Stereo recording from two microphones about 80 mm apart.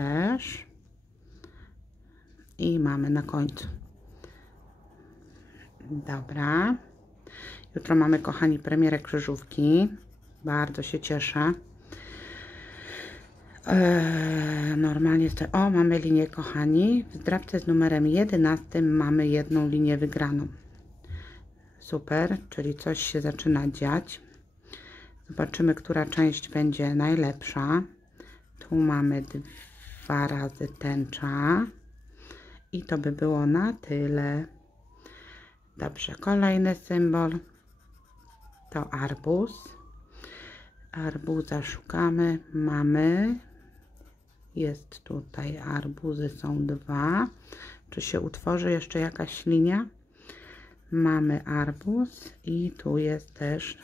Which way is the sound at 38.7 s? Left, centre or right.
Left.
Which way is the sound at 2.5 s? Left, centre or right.
Left.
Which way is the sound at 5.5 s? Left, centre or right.
Left.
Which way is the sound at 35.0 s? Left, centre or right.
Left.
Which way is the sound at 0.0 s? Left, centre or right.
Left.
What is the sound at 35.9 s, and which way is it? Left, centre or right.
Speech, centre.